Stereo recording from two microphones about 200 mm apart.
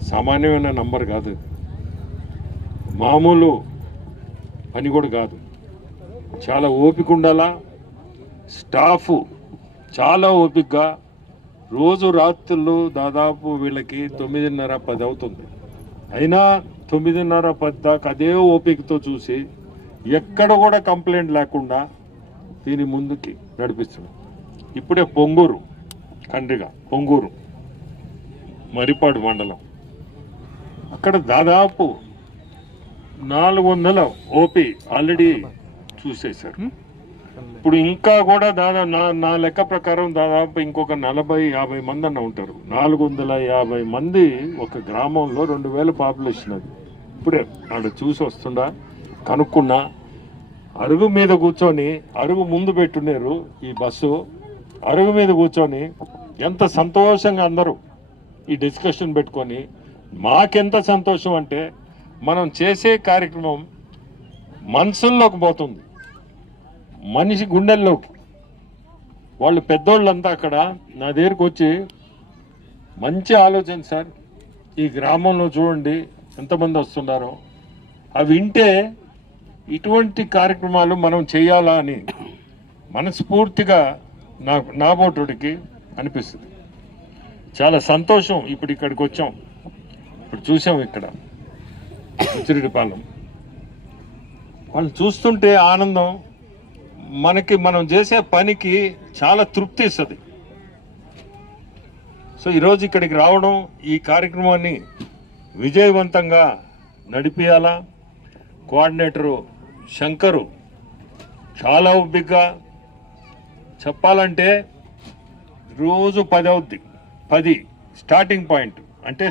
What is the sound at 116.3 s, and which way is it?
A man's voice, 35° left (ahead or behind).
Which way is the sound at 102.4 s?
35° left (ahead or behind).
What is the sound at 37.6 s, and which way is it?
A man's voice, 25° left (ahead or behind).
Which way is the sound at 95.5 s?
30° left (ahead or behind).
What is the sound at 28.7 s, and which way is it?
A man's voice, 35° left (ahead or behind).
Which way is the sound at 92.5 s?
60° left (ahead or behind).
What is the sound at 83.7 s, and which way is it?
A man's voice, 50° left (ahead or behind).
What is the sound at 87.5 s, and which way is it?
A man's voice, 30° left (ahead or behind).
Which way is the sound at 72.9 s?
25° left (ahead or behind).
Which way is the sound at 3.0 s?
30° left (ahead or behind).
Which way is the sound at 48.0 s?
30° left (ahead or behind).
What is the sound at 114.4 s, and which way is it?
A man's voice, 35° left (ahead or behind).